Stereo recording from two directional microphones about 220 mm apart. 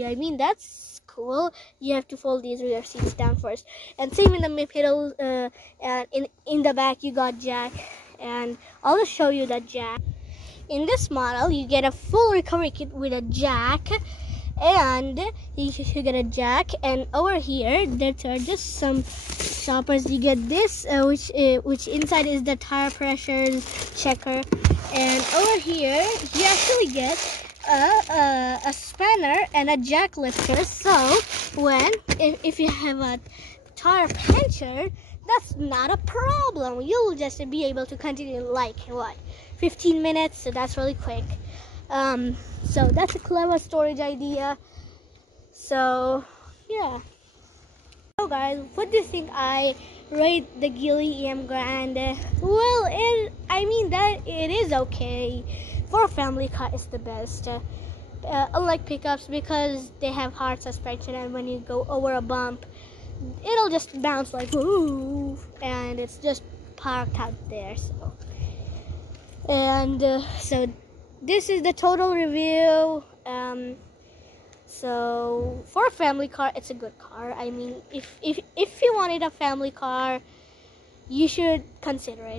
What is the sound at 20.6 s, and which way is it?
Speech, 15° left (ahead or behind).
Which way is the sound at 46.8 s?
25° left (ahead or behind).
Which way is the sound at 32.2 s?
40° left (ahead or behind).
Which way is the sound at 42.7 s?
15° right (ahead or behind).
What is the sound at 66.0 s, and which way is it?
A woman's voice, 15° right (ahead or behind).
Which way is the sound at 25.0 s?
40° left (ahead or behind).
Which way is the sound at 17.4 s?
20° left (ahead or behind).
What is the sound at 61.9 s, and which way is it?
Speech, 10° left (ahead or behind).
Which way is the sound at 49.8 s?
25° left (ahead or behind).